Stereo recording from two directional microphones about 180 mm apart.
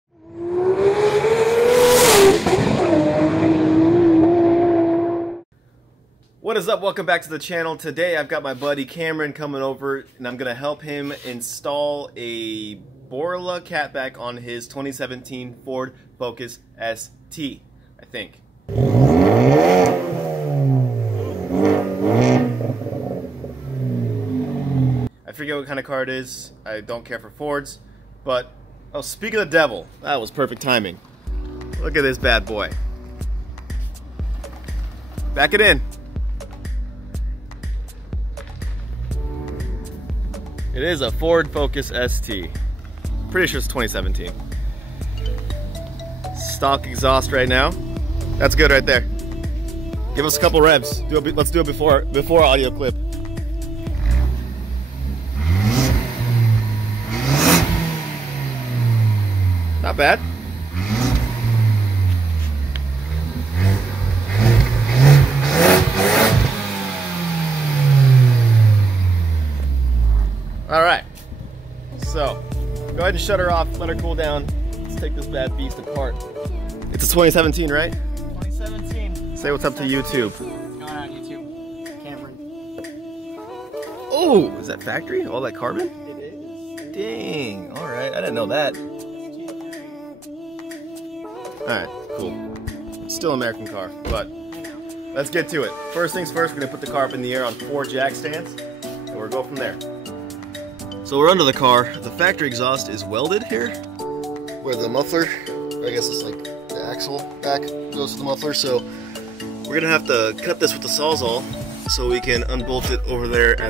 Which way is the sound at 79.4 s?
15° right (ahead or behind).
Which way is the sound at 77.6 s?
20° right (ahead or behind).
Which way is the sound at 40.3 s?
5° right (ahead or behind).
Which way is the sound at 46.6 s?
10° right (ahead or behind).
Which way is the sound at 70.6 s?
Centre (ahead or behind).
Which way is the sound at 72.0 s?
5° right (ahead or behind).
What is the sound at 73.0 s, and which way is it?
Speech, 5° right (ahead or behind).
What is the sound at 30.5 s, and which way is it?
Speech, 50° right (ahead or behind).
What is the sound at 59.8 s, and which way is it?
Music, 5° right (ahead or behind).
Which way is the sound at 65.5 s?
5° left (ahead or behind).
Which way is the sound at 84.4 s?
30° right (ahead or behind).